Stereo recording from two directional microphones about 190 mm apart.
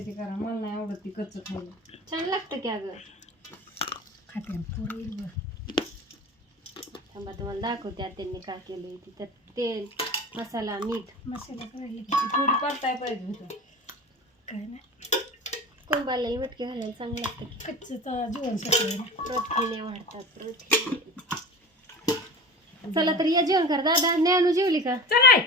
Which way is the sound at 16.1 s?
20° right (ahead or behind).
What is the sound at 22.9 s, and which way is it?
A child's voice, 20° right (ahead or behind).